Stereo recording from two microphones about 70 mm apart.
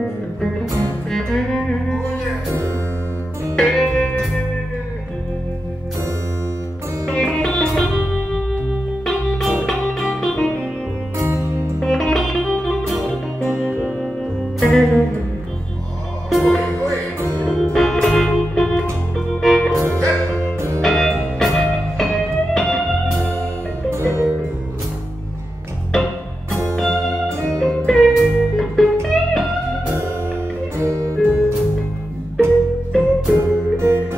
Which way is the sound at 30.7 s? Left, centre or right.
Right.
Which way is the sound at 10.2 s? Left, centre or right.
Centre.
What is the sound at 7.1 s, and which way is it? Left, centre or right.
Music, centre.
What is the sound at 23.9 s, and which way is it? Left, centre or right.
Music, right.